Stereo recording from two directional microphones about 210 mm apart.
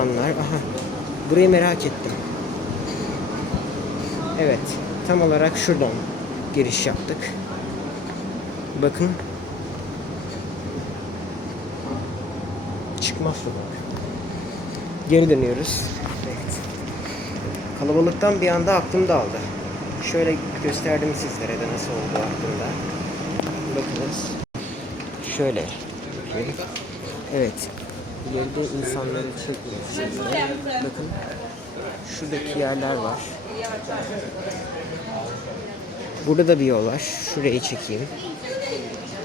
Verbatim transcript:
Aha, burayı merak ettim. Evet, tam olarak şuradan giriş yaptık. Bakın. Çıkmaz sokak. Geri dönüyoruz. Evet. Kalabalıktan bir anda aklım dağıldı. Şöyle gösterdim sizlere de nasıl olduğu hakkında. Bakınız. Şöyle. Evet. İleride insanları çekmiyor. Bakın. Şuradaki yerler var. Burada da bir yol var. Şurayı çekeyim.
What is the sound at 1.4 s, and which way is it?
A man's voice, 50° left (ahead or behind).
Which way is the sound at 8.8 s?
55° left (ahead or behind).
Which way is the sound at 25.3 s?
10° left (ahead or behind).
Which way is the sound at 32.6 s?
20° left (ahead or behind).